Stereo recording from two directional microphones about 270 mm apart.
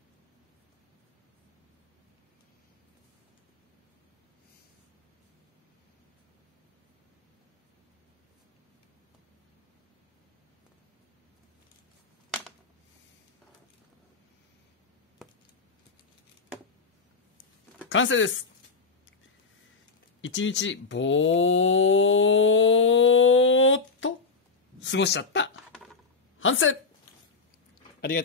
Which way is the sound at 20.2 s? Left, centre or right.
Left.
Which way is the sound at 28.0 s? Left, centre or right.
Left.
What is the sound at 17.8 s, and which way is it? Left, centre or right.
Speech, left.